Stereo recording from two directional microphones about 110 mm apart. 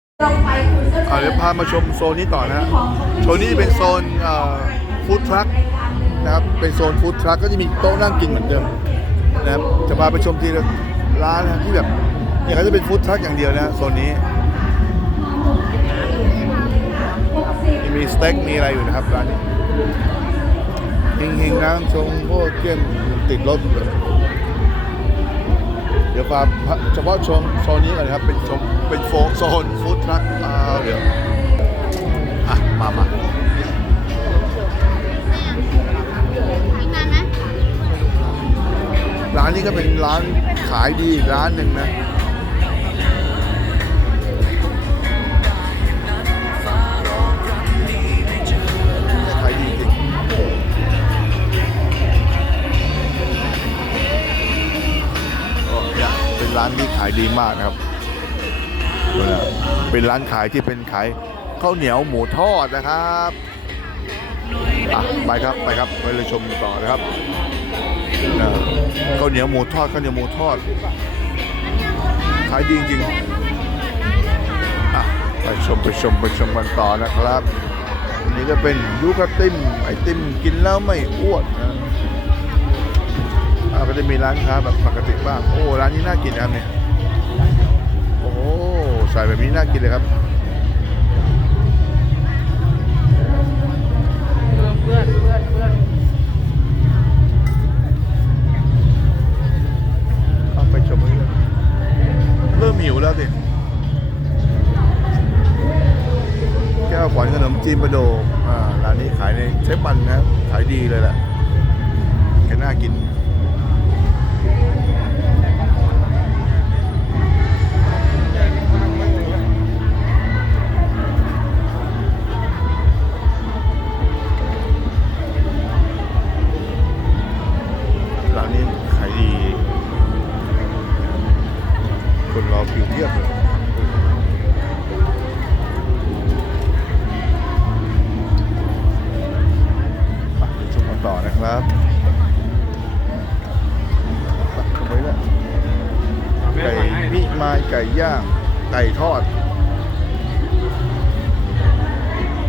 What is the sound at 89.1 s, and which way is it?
Speech, 10° right (ahead or behind).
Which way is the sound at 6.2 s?
40° right (ahead or behind).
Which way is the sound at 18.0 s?
15° right (ahead or behind).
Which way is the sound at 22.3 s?
40° right (ahead or behind).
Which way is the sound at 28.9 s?
5° left (ahead or behind).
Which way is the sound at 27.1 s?
50° right (ahead or behind).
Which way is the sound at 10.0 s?
35° right (ahead or behind).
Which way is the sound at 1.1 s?
Centre (ahead or behind).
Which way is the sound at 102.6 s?
80° left.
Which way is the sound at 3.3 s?
Centre (ahead or behind).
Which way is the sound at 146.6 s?
10° right (ahead or behind).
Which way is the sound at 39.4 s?
25° right (ahead or behind).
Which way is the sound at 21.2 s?
30° right (ahead or behind).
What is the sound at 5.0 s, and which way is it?
Speech, 30° left (ahead or behind).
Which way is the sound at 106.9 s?
30° right (ahead or behind).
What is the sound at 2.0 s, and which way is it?
Speech, 20° right (ahead or behind).